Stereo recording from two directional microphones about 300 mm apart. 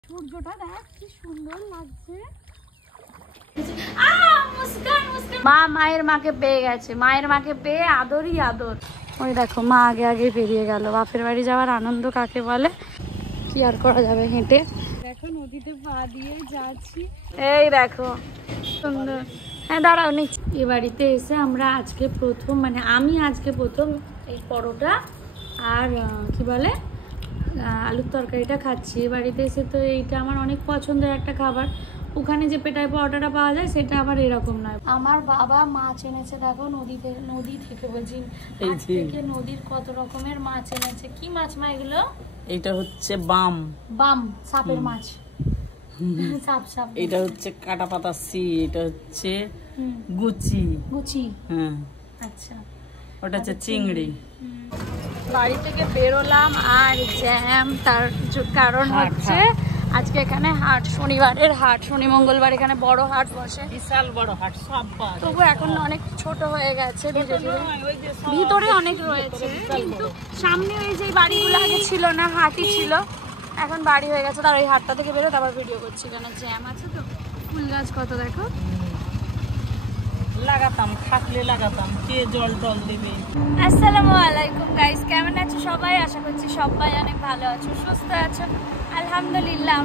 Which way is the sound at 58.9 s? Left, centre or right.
Right.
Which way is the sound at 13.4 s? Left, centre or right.
Centre.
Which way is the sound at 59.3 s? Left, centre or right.
Centre.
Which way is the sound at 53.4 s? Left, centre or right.
Centre.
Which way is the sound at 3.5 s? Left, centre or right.
Centre.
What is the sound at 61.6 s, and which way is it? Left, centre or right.
Speech, right.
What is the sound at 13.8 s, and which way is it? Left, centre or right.
Speech, centre.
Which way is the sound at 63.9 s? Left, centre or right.
Right.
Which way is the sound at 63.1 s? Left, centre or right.
Centre.